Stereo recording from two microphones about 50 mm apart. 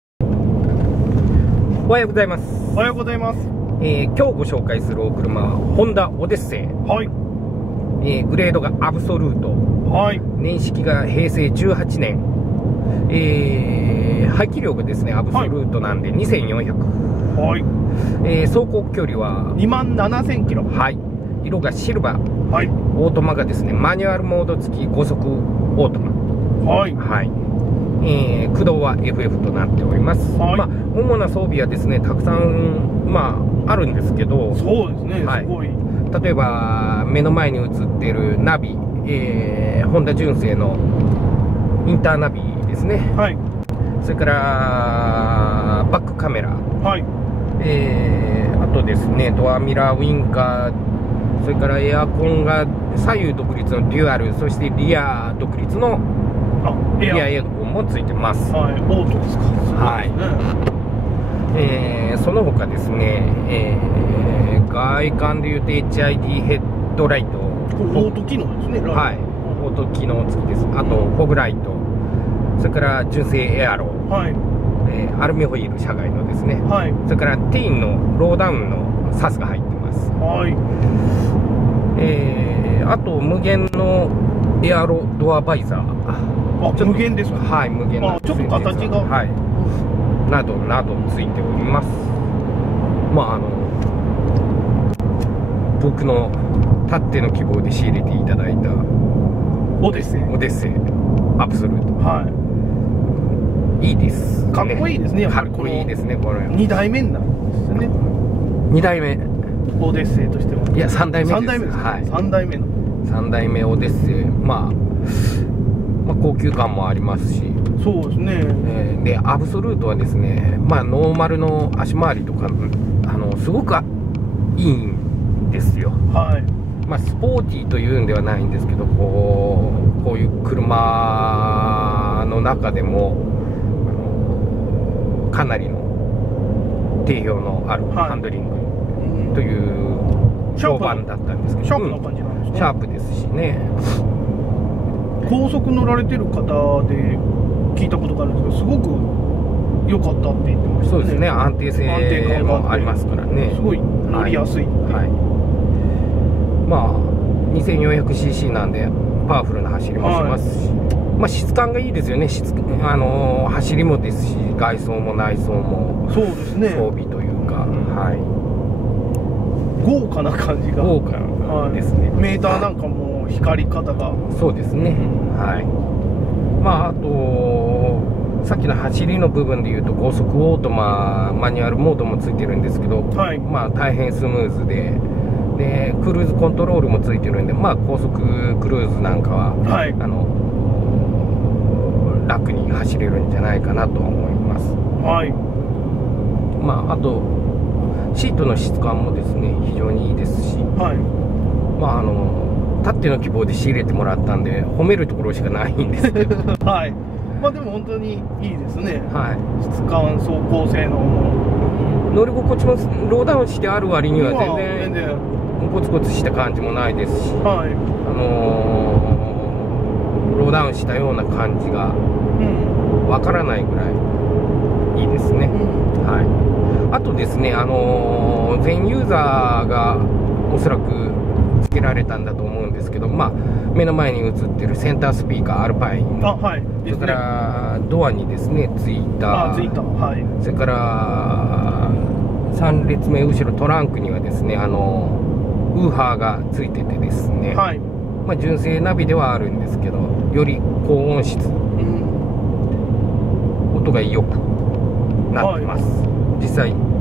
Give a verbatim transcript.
おはようございます。おはようございます。えー、今日ご紹介するお車はホンダオデッセイ。はい。えー、グレードがアブソルート。はい。年式がへいせいじゅうはちねん。えー、排気量がですねアブソルートなんでにせんよんひゃく。はい。えー、走行距離はにまんななせんキロ。はい。色がシルバー。はい。オートマがですねマニュアルモード付きご速オートマ。はい。はい。えー、駆動は エフエフ となっております。はい、まあ、主な装備はですねたくさん、まあ、あるんですけど、そうですね、はい、すごい。例えば目の前に映っているナビ、えー、ホンダ純正のインターナビですね、はい、それからバックカメラ、はい、えー、あとですねドアミラー、ウインカー、それからエアコンが左右独立のデュアル、そしてリア独立のリアエアコンもついてます。はい、オートですか。はい。えー、その他ですね、えー、外観でいうと エイチアイディー ヘッドライト。これオート機能ですね。はい。オート機能付きです。あとフォグライト、それから純正エアロ。はい。えー、アルミホイール車外のですね。はい。それからティーンのローダウンのサスが入ってます。はい。えー、あと無限のエアロドアバイザー。あ、無限ですか。はい、無限の。ちょっと形が。はい。などなどついております。まああの僕のたっての希望で仕入れていただいたオデッセイ。オデッセイアブソルート。はい。いいです。かっこいいですね。かっこいいですね。これ。二代目になるんですよね。二代目。オデッセイとしては。いや、三代目です。三代目です。はい。三代目の。三代目オデッセイ。まあ。まあ、高級感もありますし、そうですね、えー、でアブソルートはですね、まあ、ノーマルの足回りとかあのすごくいいんですよ。はい。まあ、スポーティーというんではないんですけど、こうこういう車の中でもあのかなりの定評のあるハンドリングという評判だったんですけど、シャープな感じなんですね。シャープですしね。高速乗られてる方で聞いたことがあるんですけど、すごく良かったって言ってましたね。そうですね、安定性もありますからね、すごい乗りやすい。はい、まあ にせんよんひゃくシーシー なんでパワフルな走りもしますし、はい、まあ質感がいいですよね。質あのー、走りもですし、外装も内装もそうですね、装備というか、はい、豪華な感じが豪華ですね。はい、メーターなんかも光り方がそうですね、うん、はい。まああとさっきの走りの部分でいうと高速オートママニュアルモードもついてるんですけど、はい、まあ大変スムーズで、でクルーズコントロールもついてるんで、まあ高速クルーズなんかは、はい、あの楽に走れるんじゃないかなと思います。はい。まああとシートの質感もですね非常にいいですし、はい、まああのたっての希望で仕入れてもらったんで褒めるところしかないんですけどはい。まあでも本当にいいですね。はい。質感、走行性能も乗り心地もローダウンしてある割には全然コツコツした感じもないですし、はい、あのー、ローダウンしたような感じがわからないぐらいいいですね。うん、はい。あとですね、あのー、全ユーザーがおそらくつけられたんだと思うんですけど、まあ、目の前に映ってるセンタースピーカーアルパイン、あ、はい、それからドアにですねついた、あ、ついた、はい、それからさん列目後ろトランクにはですねあのウーハーがついててですね、はい、まあ、純正ナビではあるんですけどより高音質、うん、音がよくなってます。はい、実際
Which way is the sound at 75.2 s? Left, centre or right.
Left.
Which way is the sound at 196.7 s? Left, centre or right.
Left.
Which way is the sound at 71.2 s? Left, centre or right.
Left.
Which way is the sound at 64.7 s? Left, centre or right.
Left.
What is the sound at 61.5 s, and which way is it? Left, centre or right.
Speech, left.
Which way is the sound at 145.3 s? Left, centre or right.
Right.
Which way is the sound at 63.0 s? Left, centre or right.
Left.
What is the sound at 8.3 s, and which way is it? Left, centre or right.
Speech, left.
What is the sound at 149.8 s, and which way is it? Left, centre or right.
Speech, right.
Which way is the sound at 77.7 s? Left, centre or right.
Left.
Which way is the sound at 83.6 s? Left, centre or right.
Left.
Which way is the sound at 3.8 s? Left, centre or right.
Left.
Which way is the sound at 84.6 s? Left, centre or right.
Left.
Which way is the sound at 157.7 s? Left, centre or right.
Left.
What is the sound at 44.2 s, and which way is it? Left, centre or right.
Speech, left.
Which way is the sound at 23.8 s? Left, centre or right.
Left.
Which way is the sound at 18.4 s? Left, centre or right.
Left.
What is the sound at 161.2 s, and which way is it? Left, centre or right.
Speech, left.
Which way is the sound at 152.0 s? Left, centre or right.
Left.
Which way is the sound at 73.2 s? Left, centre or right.
Left.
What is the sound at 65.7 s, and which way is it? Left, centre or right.
Speech, left.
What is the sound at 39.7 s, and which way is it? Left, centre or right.
Speech, left.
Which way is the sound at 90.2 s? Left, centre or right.
Left.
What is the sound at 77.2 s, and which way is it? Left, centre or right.
Speech, left.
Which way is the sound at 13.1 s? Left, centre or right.
Left.